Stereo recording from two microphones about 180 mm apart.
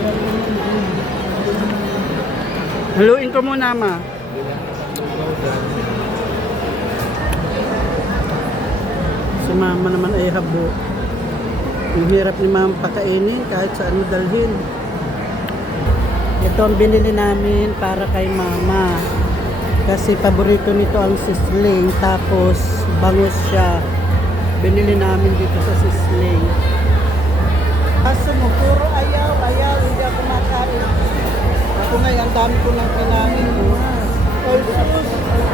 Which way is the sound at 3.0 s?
Centre (ahead or behind).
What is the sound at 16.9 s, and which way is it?
Speech, 10° left (ahead or behind).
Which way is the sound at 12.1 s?
20° right (ahead or behind).